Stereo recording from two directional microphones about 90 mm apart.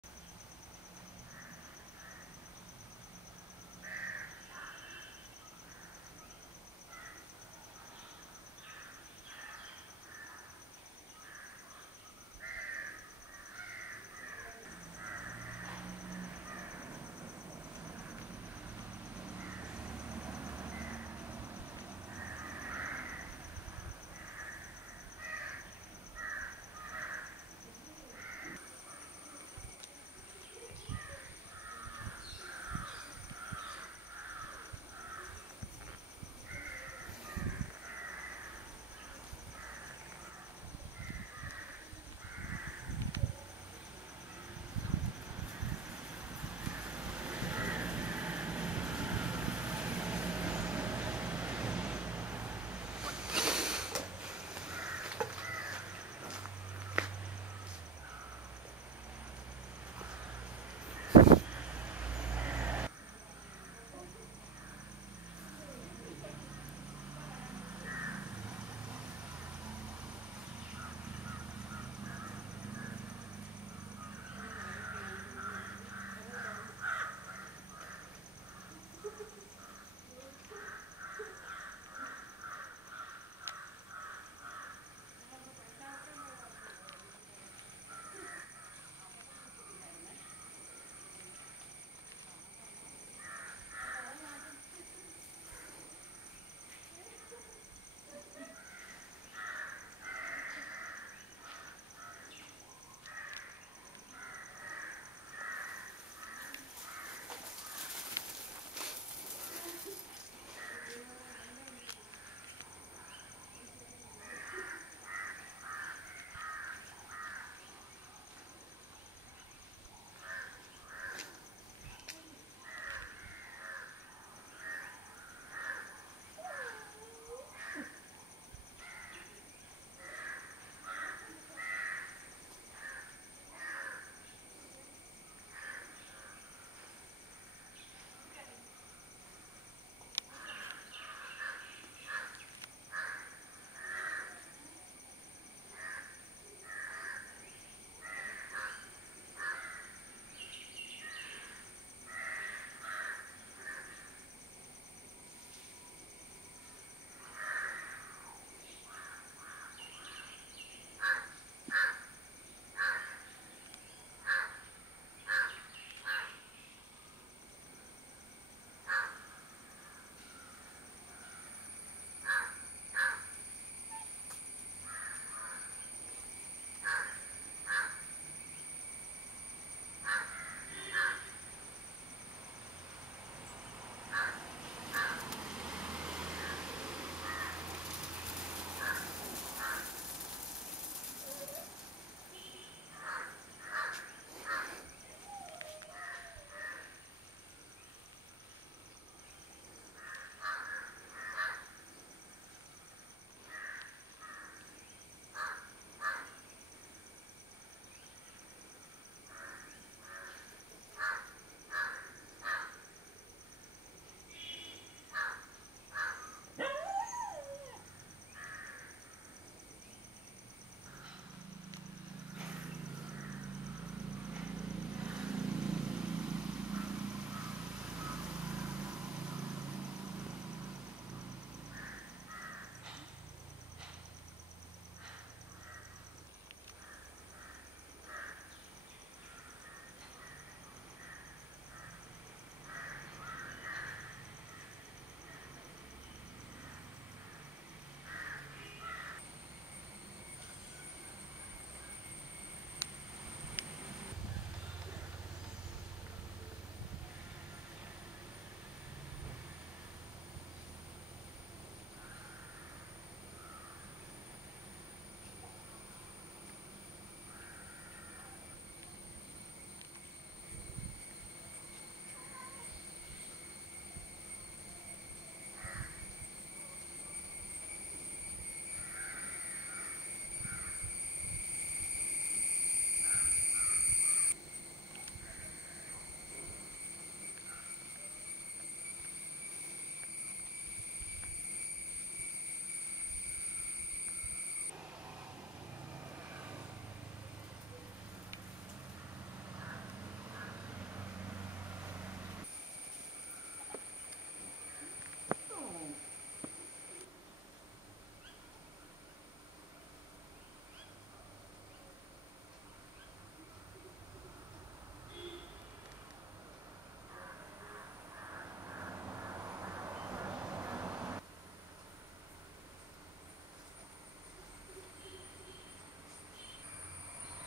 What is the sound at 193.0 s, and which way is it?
Crow, 20° right (ahead or behind).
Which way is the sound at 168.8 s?
15° right (ahead or behind).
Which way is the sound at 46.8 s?
15° right (ahead or behind).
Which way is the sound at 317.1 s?
30° right (ahead or behind).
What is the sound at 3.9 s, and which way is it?
Crow, 20° right (ahead or behind).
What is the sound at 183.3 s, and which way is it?
Crow, 15° right (ahead or behind).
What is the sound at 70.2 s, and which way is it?
Vehicle, 15° right (ahead or behind).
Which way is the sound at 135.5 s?
20° right (ahead or behind).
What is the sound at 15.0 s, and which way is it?
Crow, 20° right (ahead or behind).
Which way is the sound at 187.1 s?
15° right (ahead or behind).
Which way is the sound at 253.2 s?
15° right (ahead or behind).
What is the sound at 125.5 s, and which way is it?
Caw, 25° right (ahead or behind).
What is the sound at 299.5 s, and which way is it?
Vehicle, 25° right (ahead or behind).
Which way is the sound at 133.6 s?
25° right (ahead or behind).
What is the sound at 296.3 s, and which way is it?
Vehicle, 20° right (ahead or behind).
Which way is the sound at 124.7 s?
20° right (ahead or behind).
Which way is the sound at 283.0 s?
10° right (ahead or behind).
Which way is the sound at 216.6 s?
20° right (ahead or behind).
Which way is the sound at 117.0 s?
20° right (ahead or behind).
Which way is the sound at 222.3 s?
15° right (ahead or behind).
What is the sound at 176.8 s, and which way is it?
Crow, 20° right (ahead or behind).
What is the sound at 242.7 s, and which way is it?
Crow, 15° right (ahead or behind).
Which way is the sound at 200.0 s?
20° right (ahead or behind).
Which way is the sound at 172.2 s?
20° right (ahead or behind).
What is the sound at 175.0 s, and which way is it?
Crow, 20° right (ahead or behind).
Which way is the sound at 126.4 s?
25° right (ahead or behind).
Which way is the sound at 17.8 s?
20° right (ahead or behind).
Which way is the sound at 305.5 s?
20° right (ahead or behind).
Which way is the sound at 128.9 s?
20° right (ahead or behind).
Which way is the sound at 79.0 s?
15° right (ahead or behind).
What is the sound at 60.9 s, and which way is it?
Vehicle, 15° right (ahead or behind).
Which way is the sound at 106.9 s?
15° right (ahead or behind).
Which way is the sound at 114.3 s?
20° right (ahead or behind).